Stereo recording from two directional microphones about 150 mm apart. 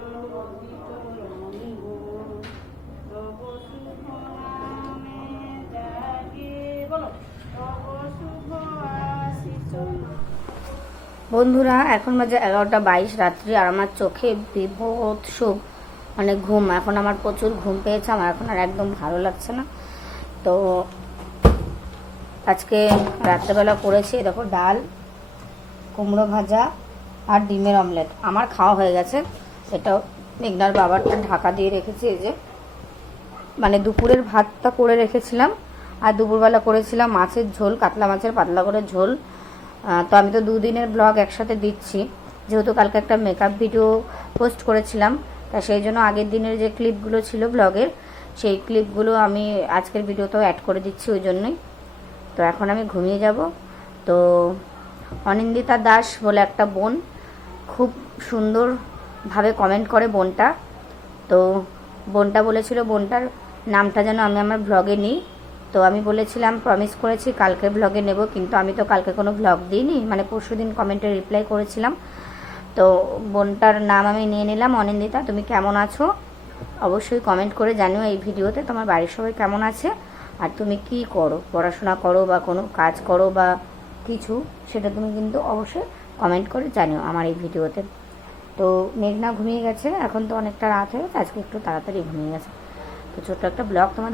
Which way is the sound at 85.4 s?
15° left (ahead or behind).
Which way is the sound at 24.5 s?
20° right (ahead or behind).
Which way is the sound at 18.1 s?
10° right (ahead or behind).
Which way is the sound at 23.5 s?
5° right (ahead or behind).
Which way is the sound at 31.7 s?
25° right (ahead or behind).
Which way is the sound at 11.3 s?
10° left (ahead or behind).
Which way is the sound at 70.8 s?
Centre (ahead or behind).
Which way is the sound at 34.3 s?
Centre (ahead or behind).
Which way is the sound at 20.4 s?
15° right (ahead or behind).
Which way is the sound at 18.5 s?
Centre (ahead or behind).